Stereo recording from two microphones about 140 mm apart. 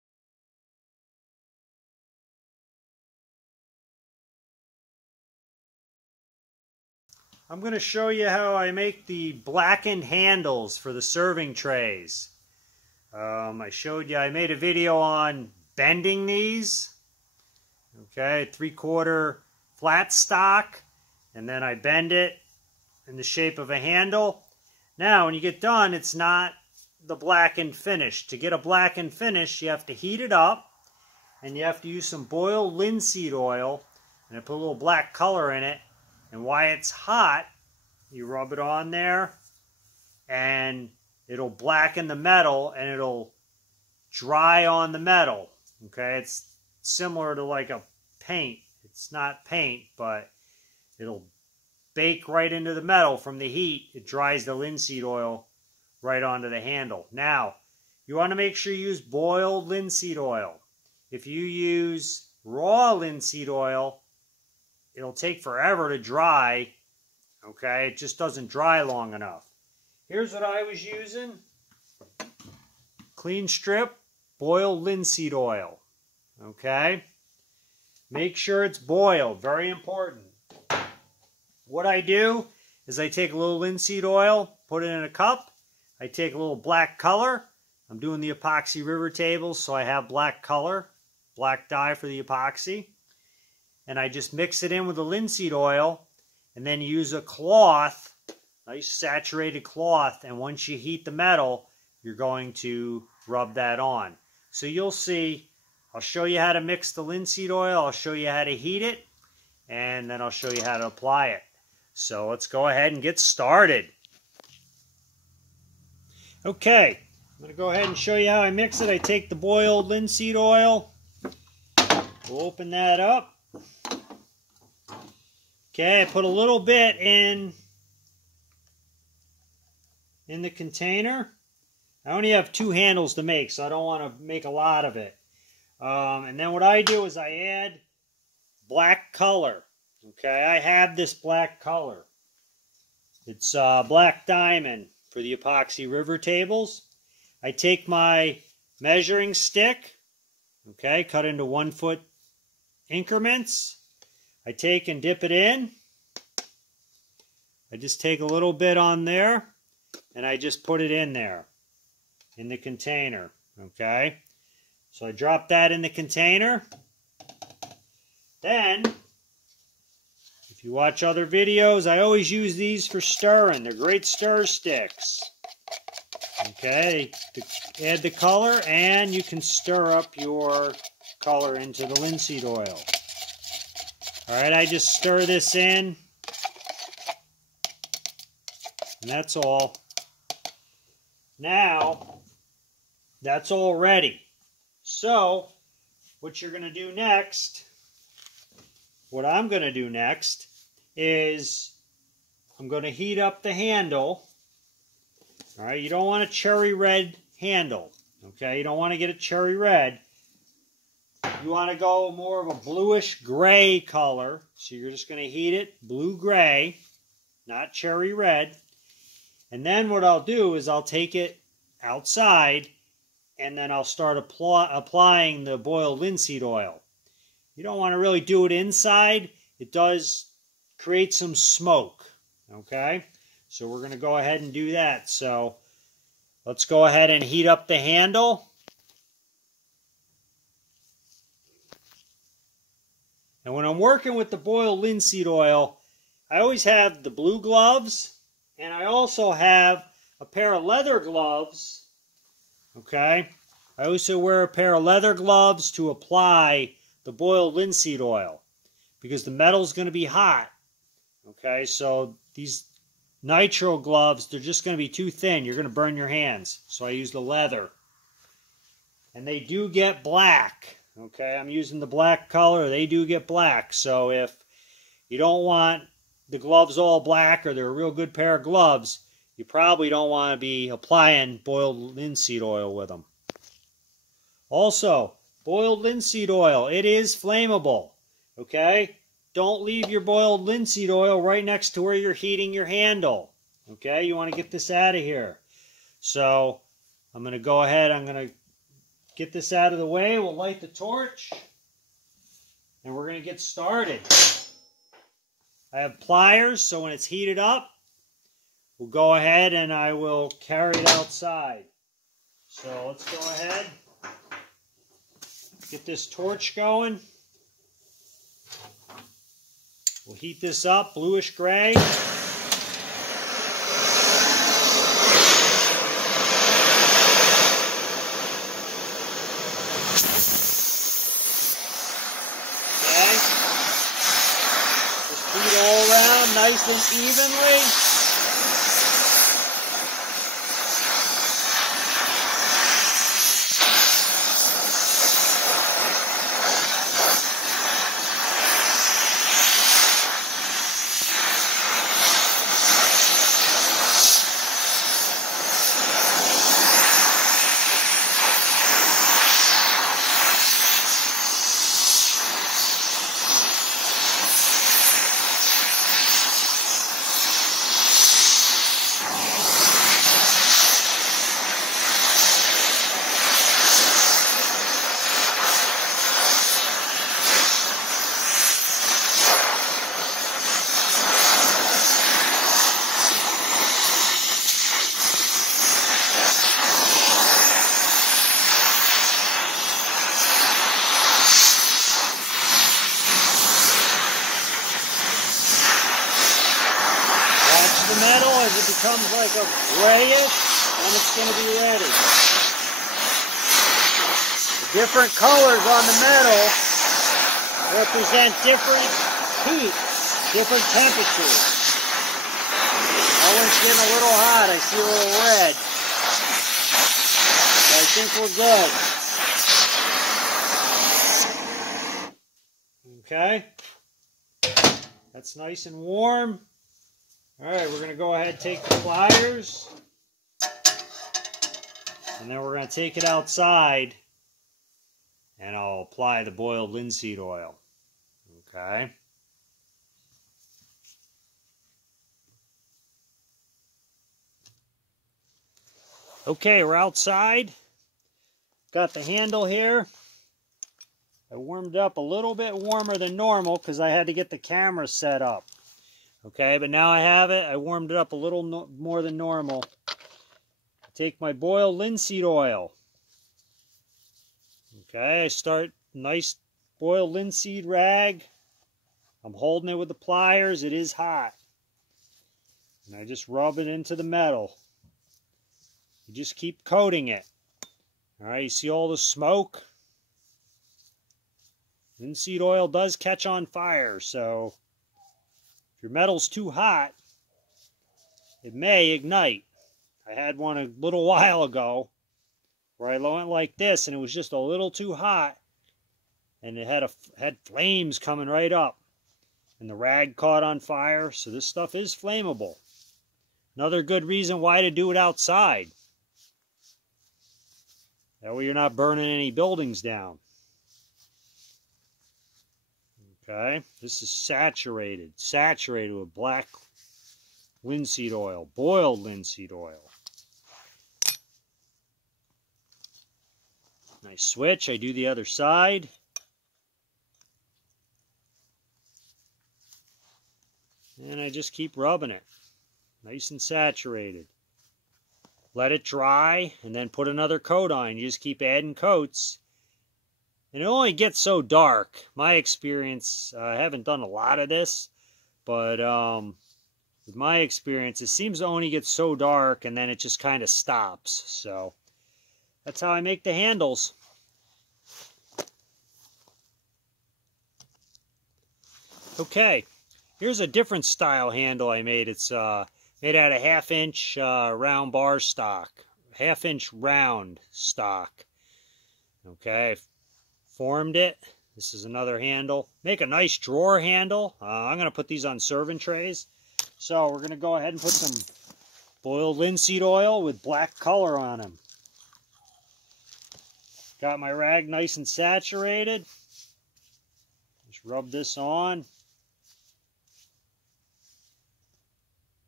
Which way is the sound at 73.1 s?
15° right (ahead or behind).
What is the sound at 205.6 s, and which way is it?
Speech, 55° right (ahead or behind).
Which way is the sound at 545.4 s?
40° right (ahead or behind).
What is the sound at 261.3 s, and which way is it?
Speech, 50° right (ahead or behind).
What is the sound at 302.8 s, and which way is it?
Speech, 50° right (ahead or behind).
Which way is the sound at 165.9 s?
60° right (ahead or behind).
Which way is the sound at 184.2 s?
55° right (ahead or behind).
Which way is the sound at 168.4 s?
55° right (ahead or behind).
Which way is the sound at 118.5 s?
55° right (ahead or behind).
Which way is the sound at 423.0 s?
55° right (ahead or behind).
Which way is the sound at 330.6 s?
Centre (ahead or behind).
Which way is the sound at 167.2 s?
15° right (ahead or behind).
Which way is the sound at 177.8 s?
55° right (ahead or behind).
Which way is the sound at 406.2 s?
5° left (ahead or behind).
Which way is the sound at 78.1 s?
15° right (ahead or behind).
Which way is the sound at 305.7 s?
45° right (ahead or behind).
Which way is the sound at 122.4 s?
55° right (ahead or behind).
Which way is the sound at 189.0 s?
60° right (ahead or behind).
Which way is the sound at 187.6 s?
5° right (ahead or behind).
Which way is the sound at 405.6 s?
Centre (ahead or behind).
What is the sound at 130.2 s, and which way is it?
Speech, 45° right (ahead or behind).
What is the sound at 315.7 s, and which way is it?
Speech, 55° right (ahead or behind).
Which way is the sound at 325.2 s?
Centre (ahead or behind).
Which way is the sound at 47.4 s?
15° right (ahead or behind).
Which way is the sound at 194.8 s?
40° right (ahead or behind).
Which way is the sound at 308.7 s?
55° right (ahead or behind).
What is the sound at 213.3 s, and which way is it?
Speech, 45° right (ahead or behind).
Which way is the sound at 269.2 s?
40° right (ahead or behind).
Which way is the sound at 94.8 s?
15° right (ahead or behind).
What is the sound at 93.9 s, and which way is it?
Speech, 15° right (ahead or behind).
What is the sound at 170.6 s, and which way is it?
Speech, 60° right (ahead or behind).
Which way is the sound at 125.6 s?
55° right (ahead or behind).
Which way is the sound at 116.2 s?
50° right (ahead or behind).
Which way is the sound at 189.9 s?
Centre (ahead or behind).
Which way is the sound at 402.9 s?
Centre (ahead or behind).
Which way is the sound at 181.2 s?
40° right (ahead or behind).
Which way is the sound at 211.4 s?
45° right (ahead or behind).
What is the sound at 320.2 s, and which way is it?
Speech, 55° right (ahead or behind).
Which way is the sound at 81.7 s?
20° right (ahead or behind).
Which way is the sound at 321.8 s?
15° right (ahead or behind).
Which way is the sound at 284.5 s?
50° right (ahead or behind).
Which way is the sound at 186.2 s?
5° right (ahead or behind).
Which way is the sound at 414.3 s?
25° right (ahead or behind).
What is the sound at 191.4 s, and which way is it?
Speech, 55° right (ahead or behind).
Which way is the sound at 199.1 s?
55° right (ahead or behind).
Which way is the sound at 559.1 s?
45° right (ahead or behind).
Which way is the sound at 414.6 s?
Centre (ahead or behind).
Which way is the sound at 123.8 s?
5° right (ahead or behind).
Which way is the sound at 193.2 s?
55° right (ahead or behind).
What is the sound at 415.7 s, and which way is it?
Vehicle, centre (ahead or behind).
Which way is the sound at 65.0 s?
20° right (ahead or behind).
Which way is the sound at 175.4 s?
5° right (ahead or behind).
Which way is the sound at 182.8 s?
5° right (ahead or behind).